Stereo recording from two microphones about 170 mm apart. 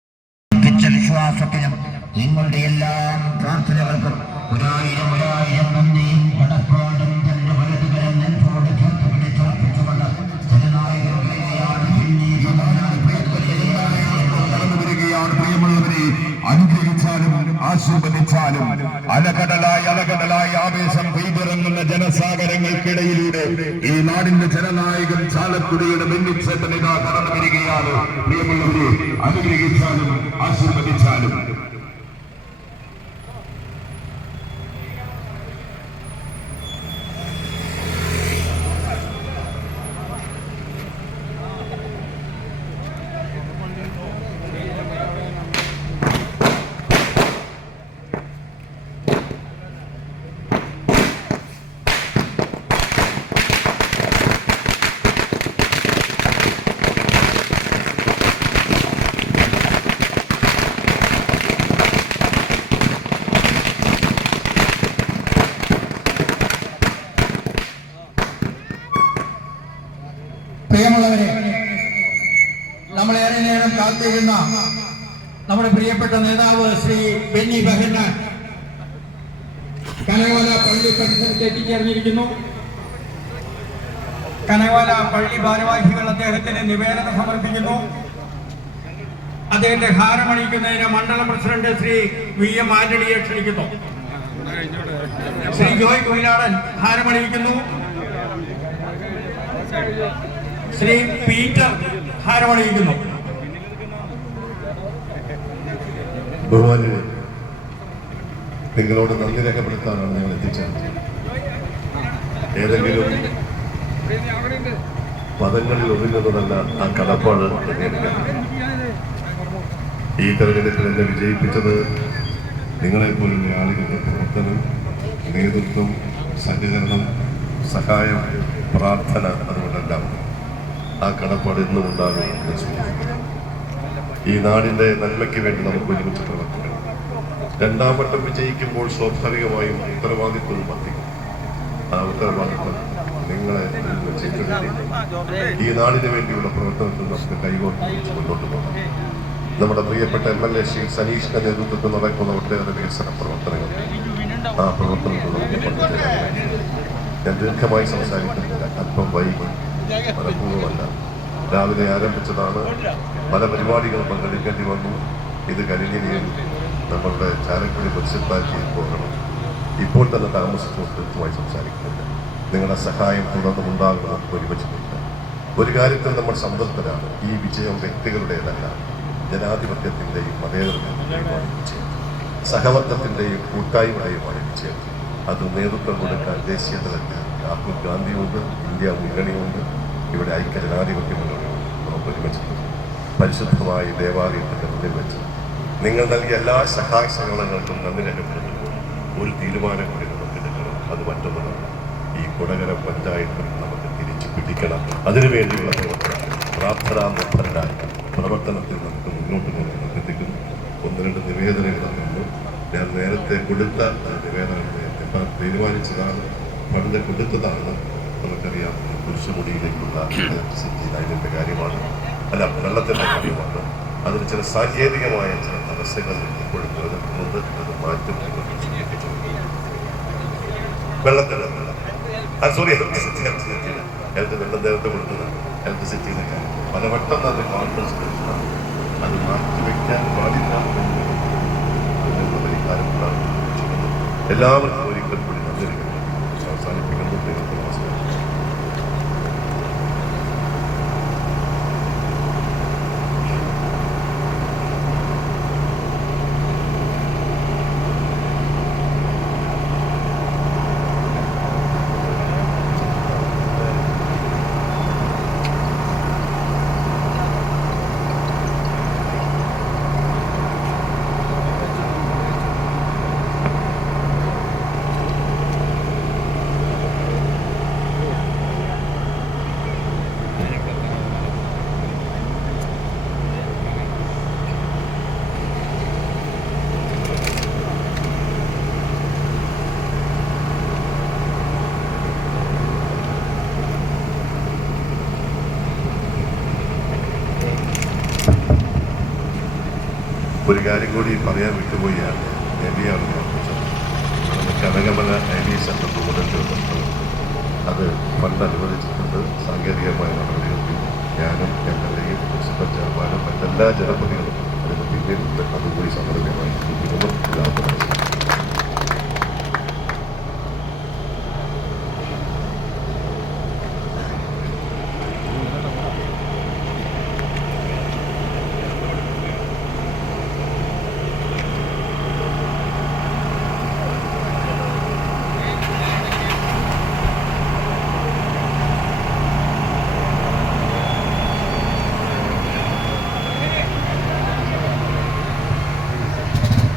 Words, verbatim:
വിശ്വാസത്തിനും നിങ്ങളുടെ എല്ലാം പ്രാർത്ഥനകൾക്കും ഒരായിരം ഒരായിരം നന്ദി. വടക്കോടും തന്റെ വലതുകരം നെഞ്ചോട് ചേർത്ത് പിടിച്ചുറപ്പിച്ചുകൊണ്ട് ജനനായകയാണ് പ്രിയമുള്ളവരെ. അനുഗ്രഹിച്ചാലും ആശീർവദിച്ചാലും അലകടലായി അലകടലായി ആവേശം പെയ്തിറങ്ങുന്ന ജനസാഗരങ്ങൾക്കിടയിലൂടെ ഈ നാടിന്റെ ജനനായകൻ ചാലക്കുടിയുടെ വെല്ലുച്ചേട്ടനിത കടന്നു വരികയാണ്. പ്രിയമുള്ളവരെ, അനുഗ്രഹിച്ചാലും ആശീർവദിച്ചാലും പ്രിയമുള്ളവരെ, നമ്മളേറെ നേരം കാത്തിരുന്ന നമ്മുടെ പ്രിയപ്പെട്ട നേതാവ് ശ്രീ ബെന്നി ബെഹന്നാൻ കനകവല പള്ളി പരിസരത്ത് എത്തിച്ചേർന്നിരിക്കുന്നു. കനകവല പള്ളി ഭാരവാഹികൾ അദ്ദേഹത്തിന് നിവേദനം സമർപ്പിക്കുന്നു. അദ്ദേഹത്തെ ഹാരമണിക്കുന്നതിന് മണ്ഡലം പ്രസിഡന്റ് ശ്രീ വി എം ആന്റണിയെ ക്ഷണിക്കുന്നു. ശ്രീ ജോയ് കുയിലാടൻ ഹാരമണിയിക്കുന്നു. ശ്രീ പീറ്റർ ഹാരമണിയിക്കുന്നു. ബഹുമാന്യരെ, നിങ്ങളോട് നന്ദി രേഖപ്പെടുത്താനാണ് ഞങ്ങൾ എത്തിച്ചത്. ഏതെങ്കിലും പദങ്ങളിൽ ഒതുങ്ങുന്നതല്ല ആ കടപ്പാട് ഈ തെരഞ്ഞെടുപ്പിൽ എന്നെ വിജയിപ്പിച്ചത് നിങ്ങളെപ്പോലുള്ള ആളുകളുടെ പ്രവർത്തനം, നേതൃത്വം, സജ്ജീകരണം, സഹായം, പ്രാർത്ഥന, അതുകൊണ്ടെല്ലാം ആ കടപ്പാട് എന്നും ഉണ്ടാകും. ഈ നാടിൻ്റെ നന്മയ്ക്ക് വേണ്ടി നമുക്ക് ഒരുമിച്ച് പ്രവർത്തിക്കണം. രണ്ടാം വട്ടം വിജയിക്കുമ്പോൾ സ്വാഭാവികമായും ഉത്തരവാദിത്വം വർദ്ധിക്കും. ആ ഉത്തരവാദിത്വം നിങ്ങളെ ഈ നാടിന് വേണ്ടിയുള്ള പ്രവർത്തനത്തിൽ നമുക്ക് കൈകോർത്ത് മുന്നോട്ട് പോകാം. നമ്മുടെ പ്രിയപ്പെട്ട എം എൽ എ ശ്രീ സനീഷിന്റെ നേതൃത്വത്തിൽ നടക്കുന്ന ഒട്ടേറെ വികസന പ്രവർത്തനങ്ങൾ, ആ പ്രവർത്തനത്തിൽ നമുക്ക് പങ്കുചേരാൻ. ഞാൻ ദീർഘമായി സംസാരിക്കുന്നില്ല, അല്പം വൈകി, മനഃപൂർവ്വമല്ല. രാവിലെ ആരംഭിച്ചതാണ്, പല പരിപാടികൾ പങ്കെടുക്കേണ്ടി വന്നു. ഇത് കരിങ്ങിനിയിൽ നമ്മളുടെ ചാലക്കുടി മുനിസിപ്പാലിറ്റിയിൽ പോകണം. ഇപ്പോൾ തന്നെ താമസിച്ചുകൊണ്ട് കൃത്യമായി സംസാരിക്കുന്നില്ല. നിങ്ങളുടെ സഹായം തുടർന്നുണ്ടാകുന്ന ഒരുമിച്ച് ഒരു കാര്യത്തിൽ നമ്മൾ സംതൃപ്തരാണ്, ഈ വിജയം വ്യക്തികളുടേതല്ല, ജനാധിപത്യത്തിൻ്റെയും മതേതരത്വത്തിൻ്റെയുമാണ് വിജയം, സഹവർത്തത്തിൻ്റെയും കൂട്ടായ്മയുടെയുമാണ് വിജയം. അത് നേതൃത്വം കൊടുക്കാൻ ദേശീയ തലത്തിൽ രാഹുൽ ഗാന്ധിയുണ്ട്, ഇന്ത്യ മുന്നണിയുണ്ട്, ഇവിടെ ഐക്യ ജനാധിപത്യ മുന്നണിയുണ്ട്. നമുക്ക് ഒരുമിച്ച് പരിശുദ്ധമായ ദേവാലയത്തിൻ്റെ മുന്നിൽ വെച്ച് നിങ്ങൾ നൽകിയ എല്ലാ സഹായ സഹകരണങ്ങൾക്കും നന്ദി രേഖപ്പെടുത്തുമ്പോൾ ഒരു തീരുമാനം കൂടി നമുക്ക് എടുക്കണം. അത് മറ്റൊന്നാണ്, ഈ കൊടകര പഞ്ചായത്ത് നമുക്ക് തിരിച്ചു പിടിക്കണം. അതിനുവേണ്ടിയുള്ള പ്രവർത്തനം പ്രാർത്ഥനാ പ്രവർത്തനത്തിൽ നമുക്ക് മുന്നോട്ട് പോകാൻ എത്തിക്കുന്നു. ഒന്ന് രണ്ട് നിവേദനങ്ങൾ തന്നു. ഞാൻ നേരത്തെ കൊടുത്ത നിവേദനങ്ങൾ എത്താൻ തീരുമാനിച്ചതാണ്, പണ്ട് കൊടുത്തതാണ്. നമുക്കറിയാം കുരിശുമുടിയിലേക്കുള്ള അതിൻ്റെ കാര്യമാണ്, അല്ല വെള്ളത്തിൻ്റെ കാര്യമാണ്. അതിന് ചില സാങ്കേതികമായ ചില തടസ്സങ്ങൾ ഇപ്പോഴും നിലനിൽക്കുന്നുണ്ട്. അത് മാറ്റം വെള്ളത്തിൻ്റെ ആ സോറി ഹെൽത്ത് വെള്ളം നേരത്തെ കൊടുത്തതാണ് ഇലക്ട്രിസിറ്റിയുടെ കാര്യം. പലവട്ടം അത് കോൺഫറൻസ് എടുത്തതാണ്. അത് മാറ്റിവെക്കാൻ പാടില്ല എന്നുള്ള പരിഹാരങ്ങളാണ് എല്ലാവർക്കും ഒരിക്കൽ കൂടി നന്ദി അവസാനിപ്പിക്കുന്നു. നിങ്ങൾക്ക് നമസ്കാരം. ഒരു കാര്യം കൂടി പറയാൻ വിട്ടുപോയാണ്. നബിയാണ് കനകമല നബി സെൻ്റർ റോഡിൻ്റെ അത് ഫണ്ട് അനുവദിച്ചിട്ടുണ്ട്. സാങ്കേതികമായ നടപടികൾക്ക് ഞാനും എം എൽ എയും മുനിസിപ്പൽ ചെയർമാനും മറ്റെല്ലാ ജനപ്രതിനിധികളും അതിന് പിന്നിലുണ്ട്. അതുകൂടി സമഗ്രമായി എല്ലാവർക്കും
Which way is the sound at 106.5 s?
30° right (ahead or behind).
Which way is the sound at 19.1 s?
10° left (ahead or behind).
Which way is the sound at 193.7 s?
10° right (ahead or behind).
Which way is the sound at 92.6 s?
55° right (ahead or behind).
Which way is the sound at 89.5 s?
40° right (ahead or behind).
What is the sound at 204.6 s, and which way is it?
A man's voice, 10° right (ahead or behind).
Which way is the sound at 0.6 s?
10° left (ahead or behind).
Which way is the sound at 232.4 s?
Centre (ahead or behind).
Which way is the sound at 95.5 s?
50° right (ahead or behind).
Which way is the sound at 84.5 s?
Centre (ahead or behind).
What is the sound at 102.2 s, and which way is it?
A man's voice, 35° right (ahead or behind).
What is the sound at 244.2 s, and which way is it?
A man's voice, 5° left (ahead or behind).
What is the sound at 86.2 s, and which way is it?
A man's voice, 5° right (ahead or behind).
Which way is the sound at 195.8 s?
10° right (ahead or behind).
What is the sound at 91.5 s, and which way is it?
A man's voice, 50° right (ahead or behind).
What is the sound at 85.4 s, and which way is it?
A man's voice, 10° left (ahead or behind).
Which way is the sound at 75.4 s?
60° right (ahead or behind).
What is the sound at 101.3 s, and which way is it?
A man's voice, 50° right (ahead or behind).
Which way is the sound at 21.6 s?
50° right (ahead or behind).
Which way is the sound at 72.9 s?
55° right (ahead or behind).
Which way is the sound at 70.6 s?
60° right (ahead or behind).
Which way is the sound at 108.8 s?
25° right (ahead or behind).